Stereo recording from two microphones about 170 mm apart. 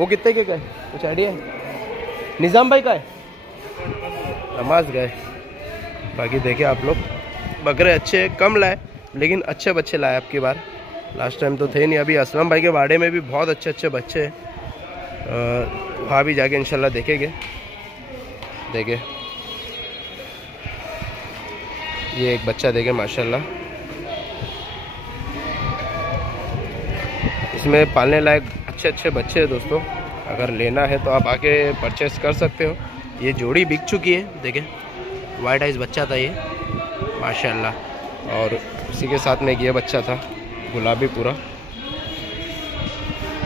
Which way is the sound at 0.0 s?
20° right (ahead or behind).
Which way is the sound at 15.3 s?
10° right (ahead or behind).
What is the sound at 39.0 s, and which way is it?
Speech, 5° right (ahead or behind).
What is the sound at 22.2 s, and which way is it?
Speech, 5° right (ahead or behind).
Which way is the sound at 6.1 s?
10° right (ahead or behind).